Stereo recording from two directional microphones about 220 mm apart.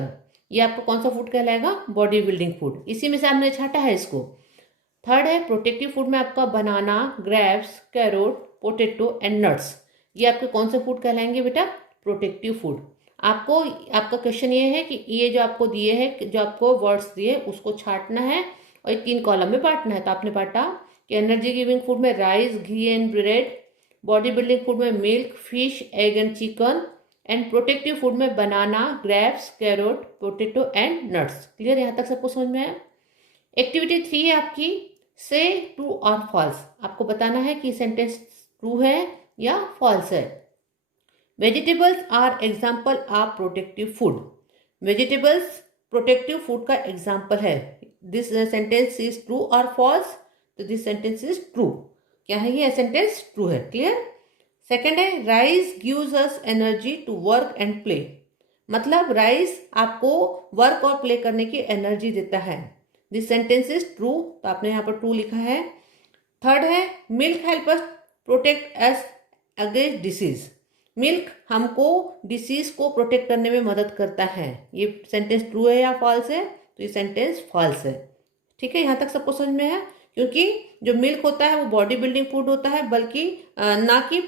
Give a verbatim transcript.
ये आपका कौन सा फूड कहलाएगा, बॉडी बिल्डिंग फूड। इसी में से आपने छाटा है इसको। थर्ड है प्रोटेक्टिव फूड में आपका बनाना, grapes, carrot, potato and nuts. ये आपके कौन से फूड कहलाएंगे बेटा, प्रोटेक्टिव फूड। आपको आपका क्वेश्चन ये है कि ये जो आपको दिए है, जो आपको वर्ड्स दिए उसको छाटना है और ये तीन कॉलम में बांटना है। तो आपने बांटा कि एनर्जी गिविंग फूड में rice, ghee and bread, body building food में milk, fish, egg and chicken, and protective food में बनाना, grapes, carrot, potato and nuts. Clear, यहाँ तक सबको समझ में आया। एक्टिविटी थ्री है आपकी से ट्रू और फॉल्स। आपको बताना है कि सेंटेंस ट्रू है या फॉल्स है। Vegetables are example of protective food. Vegetables protective food का एग्जाम्पल है। दिस सेंटेंस इज ट्रू और फॉल्स, तो दिस सेंटेंस इज ट्रू। क्या है ये सेंटेंस, ट्रू है। क्लियर। सेकेंड है rice gives us energy to work and play. मतलब राइस आपको वर्क और प्ले करने की एनर्जी देता है। दिस सेंटेंस इज ट्रू, तो आपने यहाँ पर ट्रू लिखा है। थर्ड है milk help us protect us against disease. Milk हमको डिसीज को प्रोटेक्ट करने में मदद करता है। ये सेंटेंस ट्रू है या फॉल्स है, तो ये सेंटेंस फॉल्स है। ठीक है, यहाँ तक सबको समझ में है। क्योंकि जो मिल्क होता है वो बॉडी बिल्डिंग फूड होता है, बल्कि ना कि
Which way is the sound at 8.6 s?
40° right (ahead or behind).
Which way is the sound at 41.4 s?
35° right (ahead or behind).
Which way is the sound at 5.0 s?
35° right (ahead or behind).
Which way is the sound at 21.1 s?
35° right (ahead or behind).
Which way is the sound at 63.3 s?
35° right (ahead or behind).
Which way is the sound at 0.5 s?
35° right (ahead or behind).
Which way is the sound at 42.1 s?
35° right (ahead or behind).